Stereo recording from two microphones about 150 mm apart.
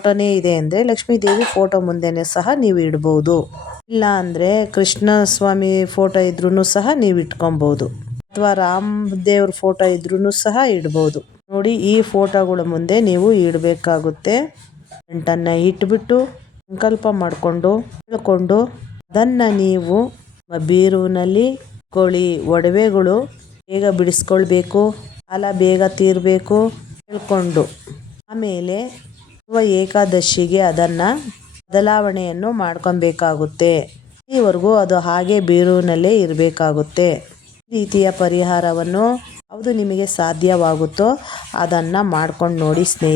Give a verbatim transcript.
ಫೋಟೋನೇ ಇದೆ ಅಂದರೆ ಲಕ್ಷ್ಮೀ ದೇವಿ ಫೋಟೋ ಮುಂದೆನೇ ಸಹ ನೀವು ಇಡ್ಬೋದು. ಇಲ್ಲ ಅಂದರೆ ಕೃಷ್ಣ ಸ್ವಾಮಿ ಫೋಟೋ ಇದ್ರೂ ಸಹ ನೀವು ಇಟ್ಕೊಬೋದು, ಅಥವಾ ರಾಮ್ ದೇವ್ರ ಫೋಟೋ ಇದ್ರೂ ಸಹ ಇಡ್ಬೋದು. ನೋಡಿ, ಈ ಫೋಟೋಗಳ ಮುಂದೆ ನೀವು ಇಡಬೇಕಾಗುತ್ತೆ. ಗಂಟನ್ನು ಇಟ್ಬಿಟ್ಟು ಸಂಕಲ್ಪ ಮಾಡಿಕೊಂಡು ಹೇಳ್ಕೊಂಡು ಅದನ್ನು ನೀವು ಬೀರುವಿನಲ್ಲಿ ಇಟ್ಕೊಳ್ಳಿ. ಒಡವೆಗಳು ಬೇಗ ಬಿಡಿಸ್ಕೊಳ್ಬೇಕು, ಕಾಲ ಬೇಗ ತೀರಬೇಕು ಹೇಳ್ಕೊಂಡು ಆಮೇಲೆ ಏಕಾದಶಿಗೆ ಅದನ್ನು ಬದಲಾವಣೆಯನ್ನು ಮಾಡ್ಕೊಬೇಕಾಗುತ್ತೆ. ಇಲ್ಲಿವರೆಗೂ ಅದು ಹಾಗೆ ಬೀರುವಿನಲ್ಲೇ ಇರಬೇಕಾಗುತ್ತೆ. ಈ ರೀತಿಯ ಪರಿಹಾರವನ್ನು ಯಾವುದು ನಿಮಗೆ ಸಾಧ್ಯವಾಗುತ್ತೋ ಅದನ್ನು ಮಾಡ್ಕೊಂಡು ನೋಡಿ ಸ್ನೇಹಿತರೆ.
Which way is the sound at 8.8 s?
20° left (ahead or behind).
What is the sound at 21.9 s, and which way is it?
A woman's voice, 30° left (ahead or behind).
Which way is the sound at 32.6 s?
35° left (ahead or behind).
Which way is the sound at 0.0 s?
35° left (ahead or behind).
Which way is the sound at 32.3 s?
20° left (ahead or behind).